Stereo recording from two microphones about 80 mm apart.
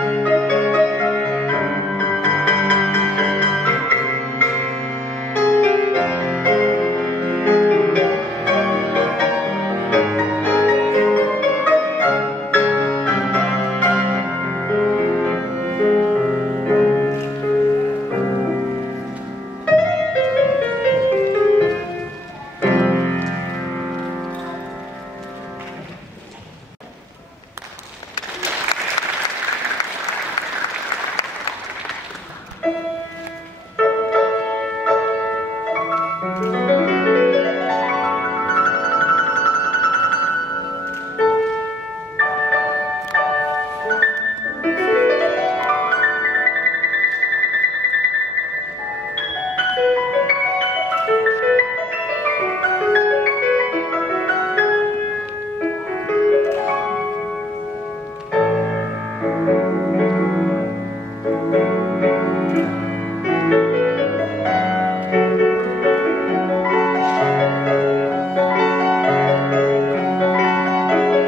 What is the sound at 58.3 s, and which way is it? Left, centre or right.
Music, centre.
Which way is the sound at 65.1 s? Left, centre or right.
Centre.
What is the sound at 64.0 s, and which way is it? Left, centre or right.
Music, centre.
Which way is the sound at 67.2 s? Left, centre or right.
Centre.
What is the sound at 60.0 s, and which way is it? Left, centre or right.
Music, centre.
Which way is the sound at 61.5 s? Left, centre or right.
Centre.